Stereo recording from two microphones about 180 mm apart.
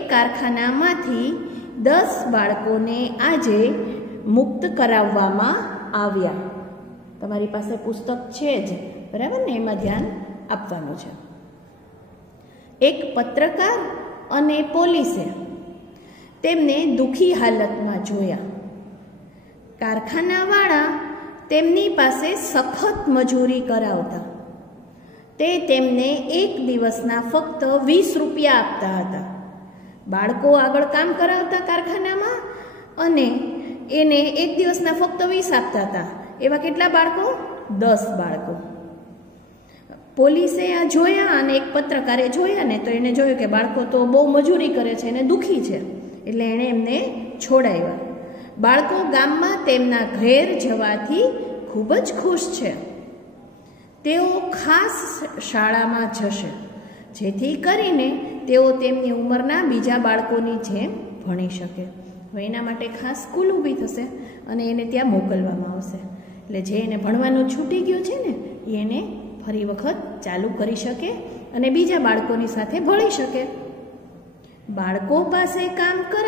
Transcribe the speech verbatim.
कारखानामांथी दस बाळकोने आजे मुक्त कराववामां आव्या। तमारी पासे पुस्तक छे ज बराबर ने, एमां ध्यान आपवानुं छे। एक पत्रकार अने पोलीसे तेमने दुखी हालतमां जोया। कारखानावाळा तेमनी पासे सखत मजूरी करावता। ते तेमने एक दिवसना फक्त वीस रुपया आपता हता। बाळको आगळ काम करावता कारखानामां अने एने एक दिवसना फक्त वीस आपता हता। एवा केटला बाळको? दस बाळको। पोलीसे आ जोया अने एक पत्रकारे जोया ने तो एने जोयुं के बाळको तो बहु मजूरी करे छे ने दुखी छे, એટલે એણે એમને છોડાવ્યા। બાળકો ગામમાં તેમના ઘેર જવાથી ખૂબ જ ખુશ છે। તેઓ ખાસ શાળામાં જશે, જેથી કરીને તેઓ તેમની ઉંમરના બીજા બાળકોની જેમ ભણી શકે। હવે એના માટે ખાસ સ્કૂલ ઊભી થશે અને એને ત્યાં મોકલવામાં આવશે, એટલે જે એને ભણવાનું છૂટી ગયું છે ને એને ફરી વખત ચાલુ કરી શકે અને બીજા બાળકોની સાથે ભણી શકે। બાળકો પાસે કામ કરે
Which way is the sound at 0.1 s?
50° left (ahead or behind).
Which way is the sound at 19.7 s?
55° left (ahead or behind).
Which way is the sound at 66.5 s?
50° left (ahead or behind).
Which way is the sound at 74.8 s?
55° left (ahead or behind).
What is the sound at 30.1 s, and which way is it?
A woman's voice, 50° left (ahead or behind).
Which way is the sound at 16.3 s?
50° left (ahead or behind).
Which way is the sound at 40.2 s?
55° left (ahead or behind).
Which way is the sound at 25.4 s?
45° left (ahead or behind).